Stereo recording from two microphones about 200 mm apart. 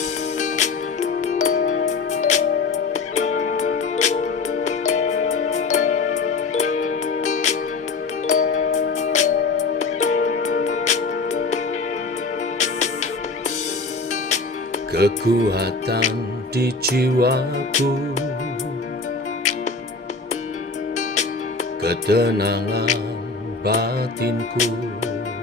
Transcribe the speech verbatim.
Kekuatan di jiwaku, ketenangan batinku.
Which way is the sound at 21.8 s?
55° right (ahead or behind).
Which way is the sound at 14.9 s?
55° right (ahead or behind).